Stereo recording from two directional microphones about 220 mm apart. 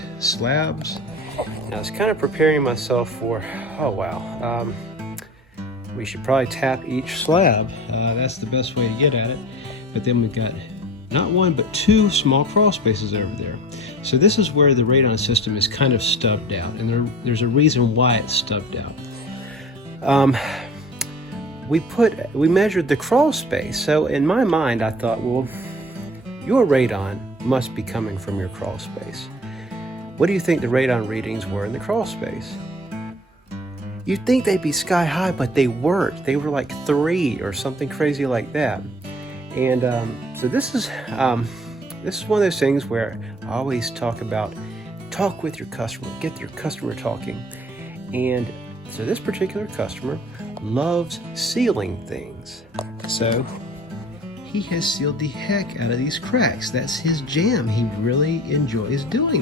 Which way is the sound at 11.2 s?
30° left (ahead or behind).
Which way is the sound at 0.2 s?
15° left (ahead or behind).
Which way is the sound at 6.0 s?
Centre (ahead or behind).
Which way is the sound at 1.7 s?
Centre (ahead or behind).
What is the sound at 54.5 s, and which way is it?
Speech, 20° left (ahead or behind).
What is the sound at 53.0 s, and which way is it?
Speech, 20° left (ahead or behind).